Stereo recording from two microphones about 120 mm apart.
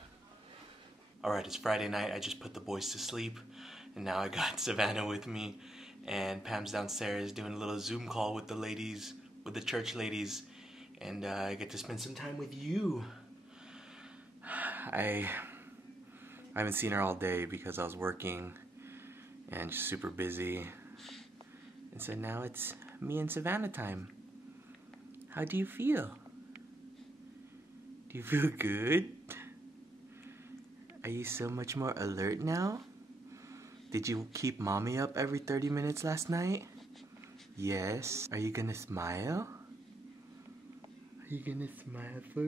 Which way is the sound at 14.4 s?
15° right (ahead or behind).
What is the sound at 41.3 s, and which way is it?
Speech, 15° right (ahead or behind).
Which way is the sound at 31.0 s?
20° right (ahead or behind).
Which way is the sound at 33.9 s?
25° right (ahead or behind).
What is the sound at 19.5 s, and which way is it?
Speech, 20° right (ahead or behind).